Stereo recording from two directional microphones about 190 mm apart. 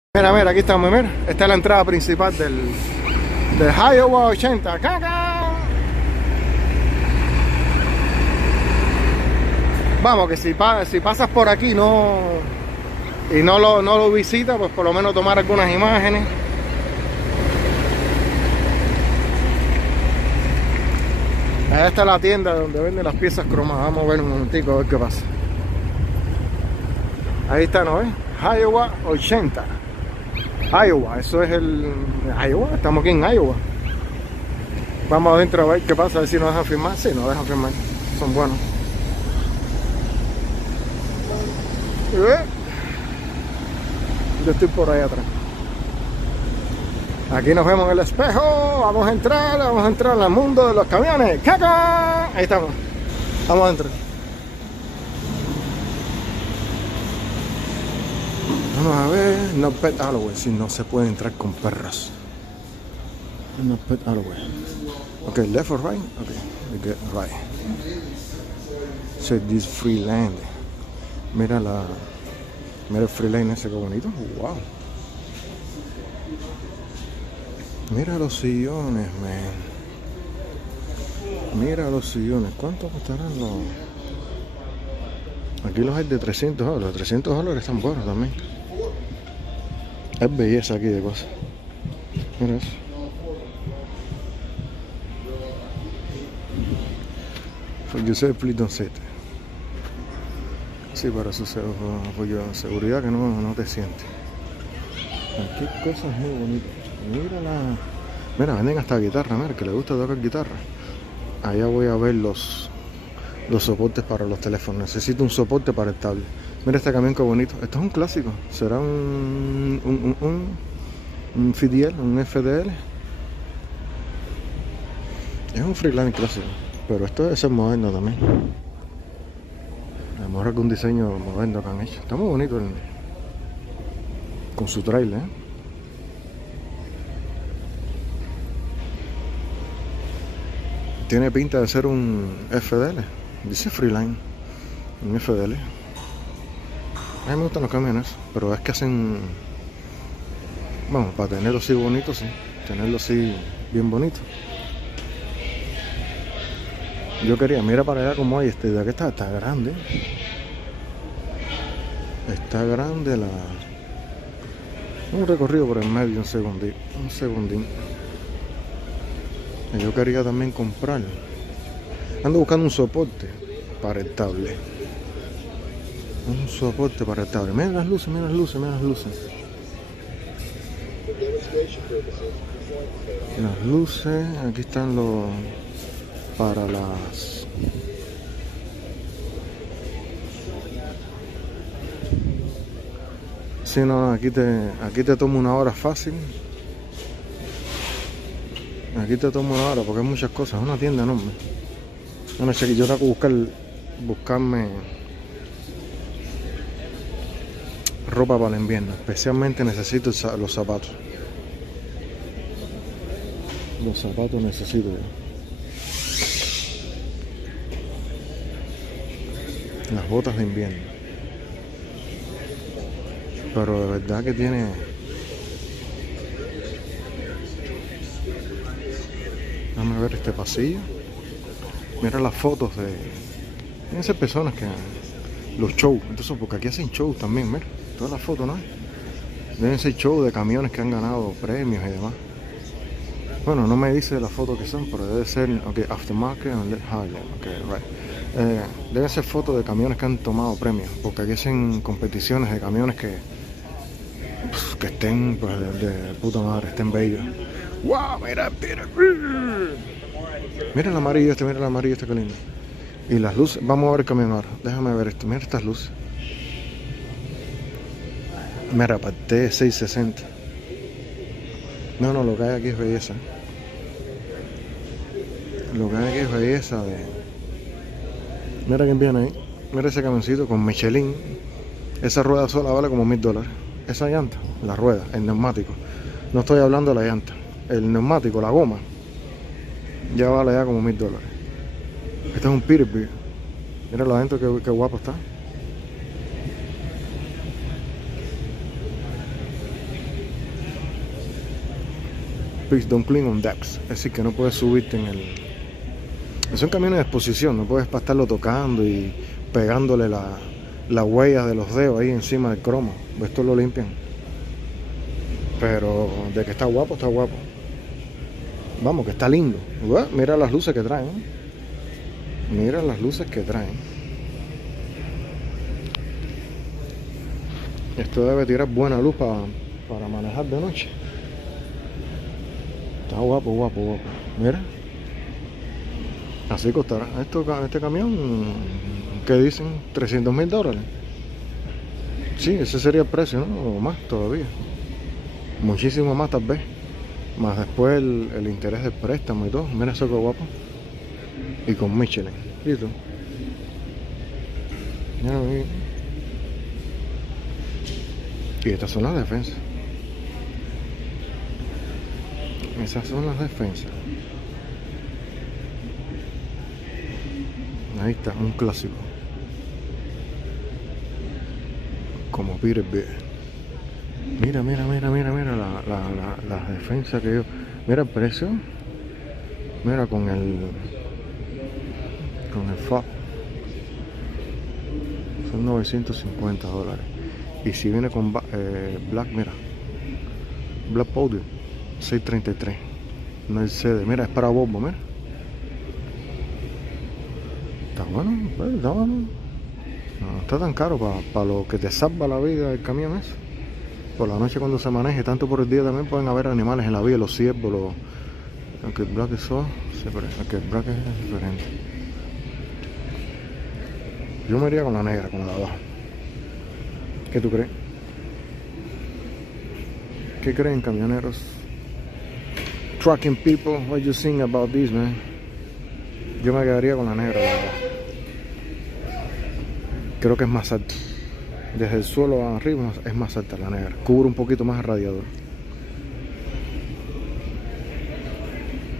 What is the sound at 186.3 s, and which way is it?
Speech, 30° right (ahead or behind).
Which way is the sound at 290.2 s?
5° right (ahead or behind).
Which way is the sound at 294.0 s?
15° right (ahead or behind).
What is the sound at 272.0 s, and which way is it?
Speech, 10° left (ahead or behind).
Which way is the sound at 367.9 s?
10° right (ahead or behind).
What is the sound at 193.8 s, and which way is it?
Speech, 10° right (ahead or behind).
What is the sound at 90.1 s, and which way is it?
Speech, 5° right (ahead or behind).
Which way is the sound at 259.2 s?
15° left (ahead or behind).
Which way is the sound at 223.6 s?
10° right (ahead or behind).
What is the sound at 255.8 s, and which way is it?
A man's voice, 15° right (ahead or behind).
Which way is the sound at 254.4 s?
5° right (ahead or behind).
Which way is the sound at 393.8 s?
5° right (ahead or behind).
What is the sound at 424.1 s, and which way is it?
Speech, 15° right (ahead or behind).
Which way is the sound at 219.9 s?
5° left (ahead or behind).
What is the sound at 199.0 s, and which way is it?
Speech, centre (ahead or behind).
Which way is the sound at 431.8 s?
10° right (ahead or behind).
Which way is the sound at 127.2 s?
10° left (ahead or behind).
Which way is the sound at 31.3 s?
10° right (ahead or behind).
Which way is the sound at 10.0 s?
20° right (ahead or behind).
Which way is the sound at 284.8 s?
5° right (ahead or behind).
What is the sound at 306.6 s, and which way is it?
Speech, 5° left (ahead or behind).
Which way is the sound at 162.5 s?
15° left (ahead or behind).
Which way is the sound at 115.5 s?
10° right (ahead or behind).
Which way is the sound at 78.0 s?
15° left (ahead or behind).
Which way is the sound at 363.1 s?
5° right (ahead or behind).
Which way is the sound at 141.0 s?
Centre (ahead or behind).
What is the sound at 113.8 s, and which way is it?
Speech, 20° left (ahead or behind).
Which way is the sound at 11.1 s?
20° right (ahead or behind).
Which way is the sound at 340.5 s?
20° left (ahead or behind).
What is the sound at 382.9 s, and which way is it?
A man's voice, 10° right (ahead or behind).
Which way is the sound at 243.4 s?
10° right (ahead or behind).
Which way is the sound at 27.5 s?
5° right (ahead or behind).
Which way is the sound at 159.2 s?
25° right (ahead or behind).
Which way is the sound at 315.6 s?
Centre (ahead or behind).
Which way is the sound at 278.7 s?
35° right (ahead or behind).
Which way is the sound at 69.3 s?
10° right (ahead or behind).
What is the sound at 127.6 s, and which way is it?
Speech, 30° left (ahead or behind).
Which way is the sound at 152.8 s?
5° right (ahead or behind).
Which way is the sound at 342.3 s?
25° right (ahead or behind).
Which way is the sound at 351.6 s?
Centre (ahead or behind).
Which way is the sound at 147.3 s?
Centre (ahead or behind).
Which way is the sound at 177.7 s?
25° right (ahead or behind).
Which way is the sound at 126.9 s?
5° right (ahead or behind).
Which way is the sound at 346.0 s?
5° right (ahead or behind).